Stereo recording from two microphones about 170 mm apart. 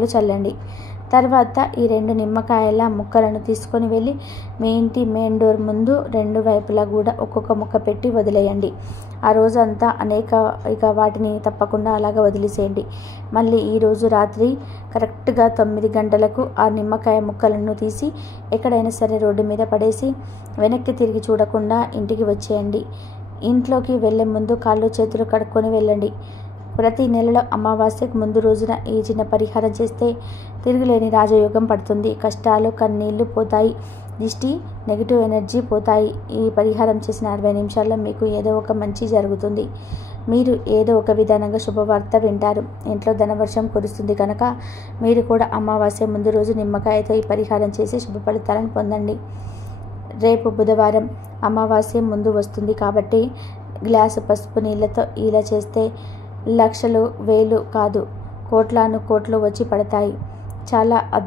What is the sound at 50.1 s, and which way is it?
A woman's voice, 20° left (ahead or behind).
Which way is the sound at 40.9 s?
20° left (ahead or behind).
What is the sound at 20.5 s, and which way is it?
A woman's voice, 20° left (ahead or behind).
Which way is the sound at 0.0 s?
20° left (ahead or behind).